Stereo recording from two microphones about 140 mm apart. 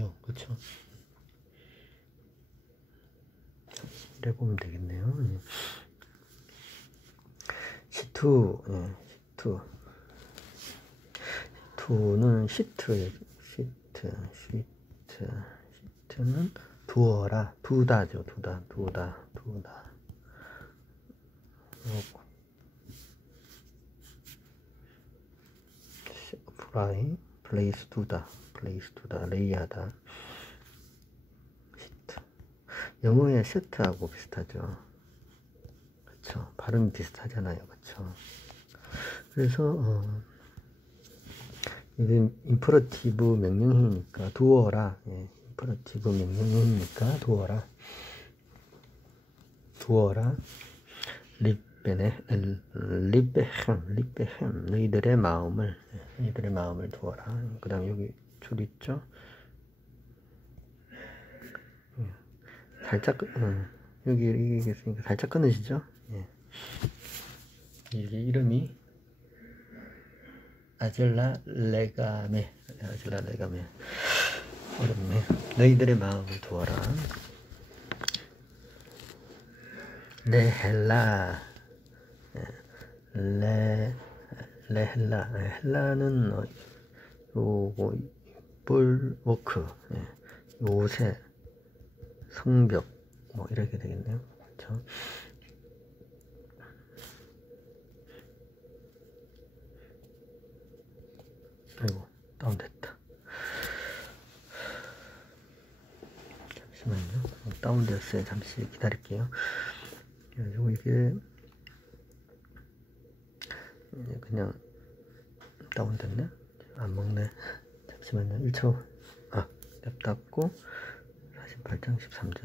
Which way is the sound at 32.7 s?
20° left (ahead or behind).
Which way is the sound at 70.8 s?
20° right (ahead or behind).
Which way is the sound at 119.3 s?
15° left (ahead or behind).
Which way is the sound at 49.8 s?
20° left (ahead or behind).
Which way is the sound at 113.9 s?
5° left (ahead or behind).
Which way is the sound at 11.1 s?
25° left (ahead or behind).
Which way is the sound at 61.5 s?
5° right (ahead or behind).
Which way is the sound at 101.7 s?
5° left (ahead or behind).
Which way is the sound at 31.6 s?
20° left (ahead or behind).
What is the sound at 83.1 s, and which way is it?
Speech, 15° left (ahead or behind).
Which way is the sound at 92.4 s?
10° left (ahead or behind).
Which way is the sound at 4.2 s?
10° left (ahead or behind).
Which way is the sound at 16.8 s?
25° left (ahead or behind).